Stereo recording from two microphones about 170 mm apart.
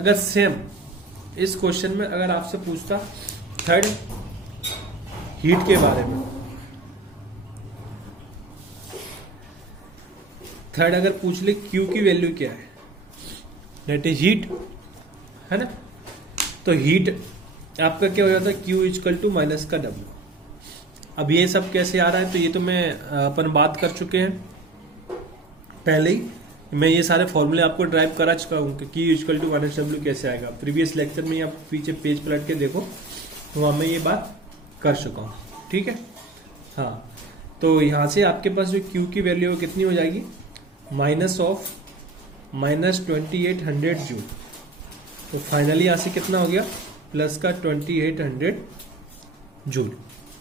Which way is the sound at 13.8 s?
70° right (ahead or behind).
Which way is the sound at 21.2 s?
75° right (ahead or behind).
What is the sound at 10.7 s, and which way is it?
A man's voice, 75° right (ahead or behind).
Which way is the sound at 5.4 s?
85° right.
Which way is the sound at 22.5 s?
90° right.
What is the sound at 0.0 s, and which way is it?
A man's voice, 80° right.